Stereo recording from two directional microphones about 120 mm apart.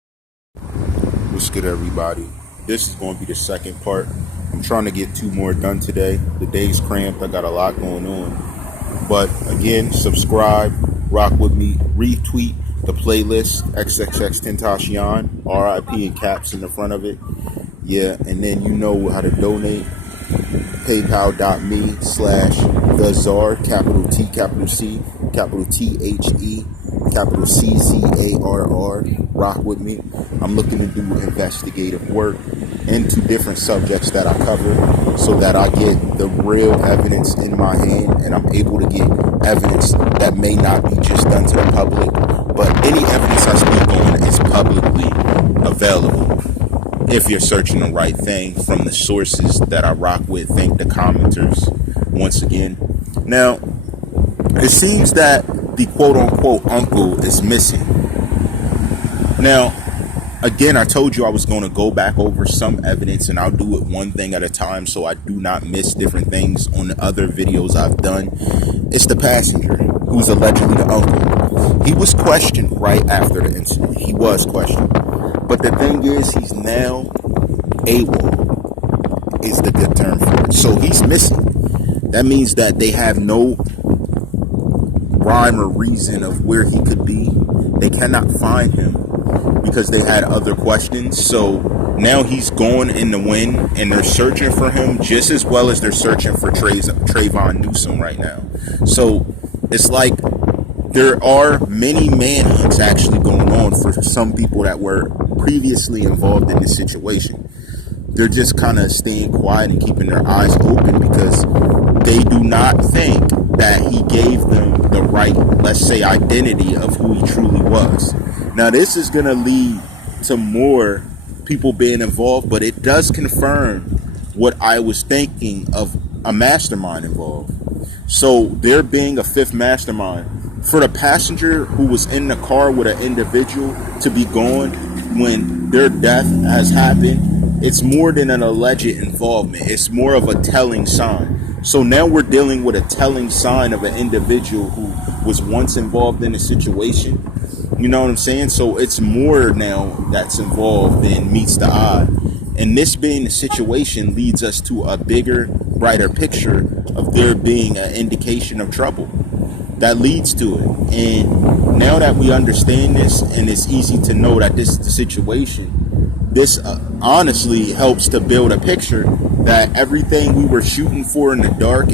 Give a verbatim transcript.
What's good, everybody? This is going to be the second part. I'm trying to get two more done today. The day's cramped. I got a lot going on. But again, subscribe, rock with me, retweet the playlist, X X X Tentacion, R I P in caps in the front of it. Yeah, and then you know how to donate. PayPal.me slash the czar, capital T, capital C, capital T H E, capital C C A R R. Rock with me. I'm looking to do investigative work into different subjects that I cover so that I get the real evidence in my hand and I'm able to get evidence that may not be just done to the public, but any evidence I speak on is publicly available. If you're searching the right thing from the sources that I rock with, thank the commenters once again. Now, it seems that the quote-unquote uncle is missing. Now, again, I told you I was going to go back over some evidence, and I'll do it one thing at a time so I do not miss different things on the other videos I've done. It's the passenger who's allegedly the uncle. He was questioned right after the incident. He was questioned. But the thing is, he's now AWOL is the good term for it. So he's missing. That means that they have no rhyme or reason of where he could be. They cannot find him because they had other questions. So now he's gone in the wind, and they're searching for him just as well as they're searching for Tra- Trayvon Newsom right now. So it's like there are many manhunts actually going on for some people that were previously involved in this situation. They're just kind of staying quiet and keeping their eyes open because they do not think that he gave them the right, let's say, identity of who he truly was. Now, this is going to lead to more people being involved, but it does confirm what I was thinking of a mastermind involved. So there being a fifth mastermind, for the passenger who was in the car with an individual to be gone when their death has happened, it's more than an alleged involvement. It's more of a telling sign. So now we're dealing with a telling sign of an individual who was once involved in a situation. You know what I'm saying? So it's more now that's involved than meets the eye. And this being the situation leads us to a bigger, brighter picture of there being an indication of trouble that leads to it. And now that we understand this, and it's easy to know that this is the situation, this uh, honestly helps to build a picture that everything we were shooting for in the dark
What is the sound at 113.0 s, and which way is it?
Speech, 45° right (ahead or behind).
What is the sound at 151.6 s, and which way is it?
Speech, 50° right (ahead or behind).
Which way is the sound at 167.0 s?
50° right (ahead or behind).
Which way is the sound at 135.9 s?
40° right (ahead or behind).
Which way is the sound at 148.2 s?
45° right (ahead or behind).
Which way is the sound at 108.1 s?
35° right (ahead or behind).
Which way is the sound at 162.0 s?
50° right (ahead or behind).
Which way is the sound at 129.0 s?
45° right (ahead or behind).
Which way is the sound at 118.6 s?
30° right (ahead or behind).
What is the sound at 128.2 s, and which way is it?
Speech, 45° right (ahead or behind).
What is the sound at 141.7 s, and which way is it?
Speech, 40° right (ahead or behind).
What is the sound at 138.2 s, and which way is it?
Speech, 50° right (ahead or behind).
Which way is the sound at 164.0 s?
50° right (ahead or behind).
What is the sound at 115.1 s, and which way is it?
Speech, 45° right (ahead or behind).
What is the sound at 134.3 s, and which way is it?
Speech, 60° right (ahead or behind).